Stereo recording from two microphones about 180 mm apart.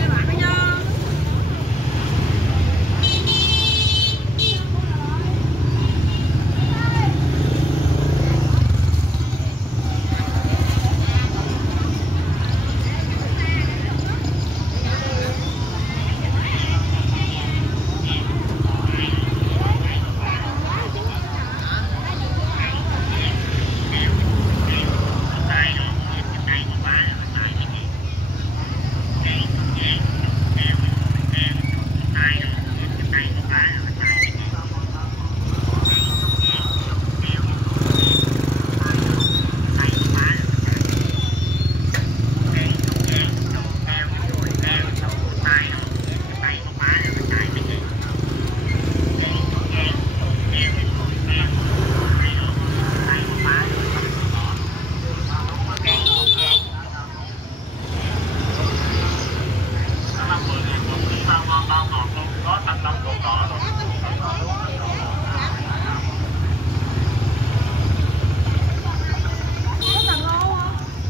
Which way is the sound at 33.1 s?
50° left (ahead or behind).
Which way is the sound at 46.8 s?
50° right (ahead or behind).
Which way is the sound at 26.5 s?
40° left (ahead or behind).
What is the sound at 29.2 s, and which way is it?
Vehicle, 40° left (ahead or behind).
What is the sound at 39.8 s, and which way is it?
Vehicle, 40° right (ahead or behind).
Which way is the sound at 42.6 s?
70° right (ahead or behind).